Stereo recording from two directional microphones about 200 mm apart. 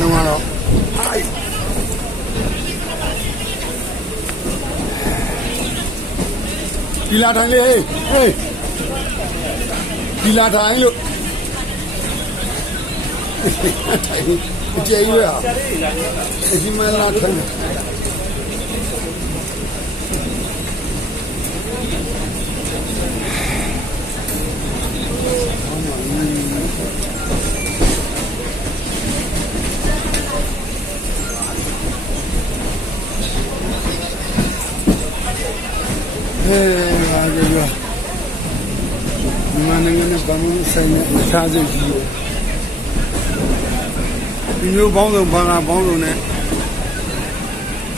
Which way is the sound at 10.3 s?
25° left (ahead or behind).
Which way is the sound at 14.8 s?
25° left (ahead or behind).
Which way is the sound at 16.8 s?
30° left (ahead or behind).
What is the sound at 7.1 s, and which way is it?
Speech, 25° left (ahead or behind).